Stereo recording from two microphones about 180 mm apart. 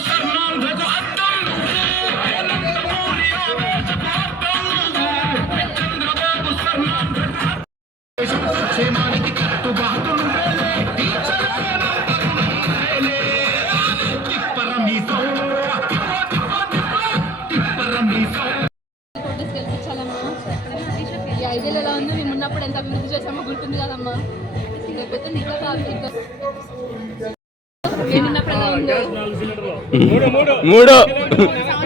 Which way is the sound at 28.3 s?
20° left (ahead or behind).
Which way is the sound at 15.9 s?
10° right (ahead or behind).